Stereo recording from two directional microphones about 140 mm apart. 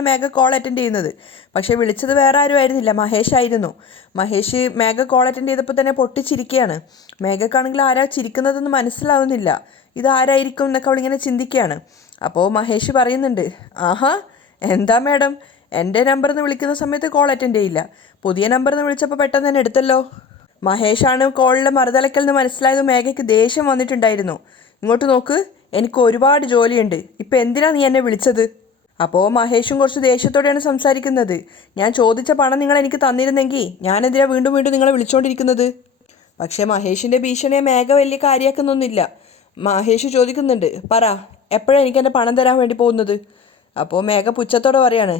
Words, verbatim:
മേഘ call attend ചെയ്യുന്നത്. പക്ഷേ വിളിച്ചത് വേറെ ആരും ആയിരുന്നില്ല, മഹേഷ് ആയിരുന്നു. മഹേഷ് മേഘ കോൾ അറ്റൻഡ് ചെയ്തപ്പോൾ തന്നെ പൊട്ടിച്ചിരിക്കുകയാണ്. മേഘക്കാണെങ്കിൽ ആരാ ചിരിക്കുന്നതെന്ന് മനസ്സിലാവുന്നില്ല. ഇതാരായിരിക്കും എന്നൊക്കെ അവളിങ്ങനെ ചിന്തിക്കുകയാണ്. അപ്പോൾ മഹേഷ് പറയുന്നുണ്ട്, ആഹാ എന്താ മാഡം എൻ്റെ നമ്പറിൽ നിന്ന് വിളിക്കുന്ന സമയത്ത് കോൾ അറ്റൻഡ് ചെയ്യില്ല, പുതിയ നമ്പറിൽ നിന്ന് വിളിച്ചപ്പോൾ പെട്ടെന്ന് തന്നെ എടുത്തല്ലോ. മഹേഷാണ് കോളിലെ മറുതലക്കൽ നിന്ന് മനസ്സിലായത്. മേഘയ്ക്ക് ദേഷ്യം വന്നിട്ടുണ്ടായിരുന്നു. ഇങ്ങോട്ട് നോക്ക്, എനിക്ക് ഒരുപാട് ജോലിയുണ്ട്, ഇപ്പം എന്തിനാ നീ എന്നെ വിളിച്ചത്? അപ്പോൾ മഹേഷും കുറച്ച് ദേഷ്യത്തോടെയാണ് സംസാരിക്കുന്നത്. ഞാൻ ചോദിച്ച പണം നിങ്ങൾ എനിക്ക് തന്നിരുന്നെങ്കിൽ ഞാനെന്തിനാ വീണ്ടും വീണ്ടും നിങ്ങളെ വിളിച്ചുകൊണ്ടിരിക്കുന്നത്? പക്ഷേ മഹേഷിൻ്റെ ഭീഷണിയെ മേഘ വലിയ കാര്യമാക്കുന്നൊന്നുമില്ല. മഹേഷ് ചോദിക്കുന്നുണ്ട്, പറ എപ്പോഴാണ് എനിക്ക് എൻ്റെ പണം തരാൻ വേണ്ടി പോകുന്നത്? അപ്പോൾ മേഘ പുച്ഛത്തോടെ പറയാണ്,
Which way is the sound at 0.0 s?
35° left (ahead or behind).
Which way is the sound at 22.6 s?
35° left (ahead or behind).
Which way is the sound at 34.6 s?
55° left (ahead or behind).